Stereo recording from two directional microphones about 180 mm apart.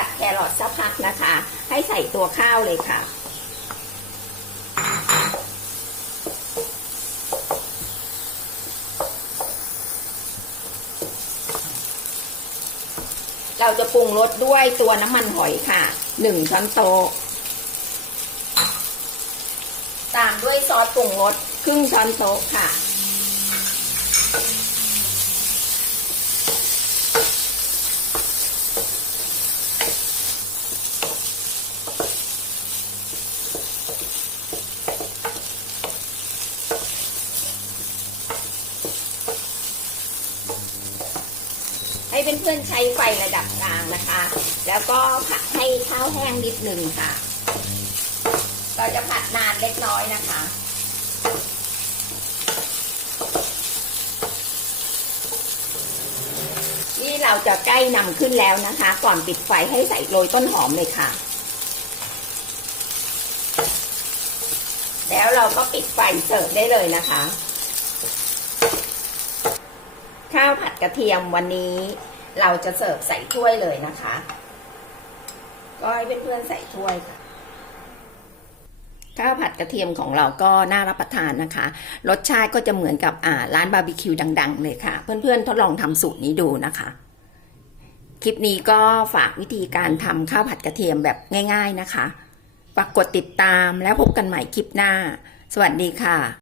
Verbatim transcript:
แครอทสักพักนะคะให้ใส่ตัวข้าวเลยค่ะเราจะปรุงรสด้วยตัวน้ำมันหอยค่ะหนึ่งช้อนโต๊ะตามด้วยซอสปรุงรสครึ่งช้อนโต๊ะค่ะให้เพื่อนๆใช้ไฟระดับกลางนะคะแล้วก็ผัดให้ข้าวแห้งนิดหนึ่งค่ะเราจะผัดนานเล็กน้อยนะคะนี่เราจะใกล้นำขึ้นแล้วนะคะก่อนปิดไฟให้ใส่โรยต้นหอมเลยค่ะแล้วเราก็ปิดไฟเสิร์ฟได้เลยนะคะข้าวผัดกระเทียมวันนี้เราจะเสิร์ฟใส่ถ้วยเลยนะคะก็ให้เพื่อนๆใส่ถ้วยค่ะข้าวผัดกระเทียมของเราก็น่ารับประทานนะคะรสชาติก็จะเหมือนกับอ่าร้านบาร์บีคิวดังๆเลยค่ะเพื่อนๆทดลองทำสูตรนี้ดูนะคะคลิปนี้ก็ฝากวิธีการทำข้าวผัดกระเทียมแบบง่ายๆนะคะฝากกดติดตามแล้วพบกันใหม่คลิปหน้าสวัสดีค่ะ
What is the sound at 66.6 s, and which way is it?
Speech, 35° left (ahead or behind).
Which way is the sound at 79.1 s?
50° left (ahead or behind).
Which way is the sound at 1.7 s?
40° left (ahead or behind).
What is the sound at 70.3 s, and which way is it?
Speech, 35° left (ahead or behind).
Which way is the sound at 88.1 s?
55° left (ahead or behind).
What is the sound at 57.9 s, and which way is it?
Speech, 40° left (ahead or behind).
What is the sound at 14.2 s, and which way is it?
Speech, 40° left (ahead or behind).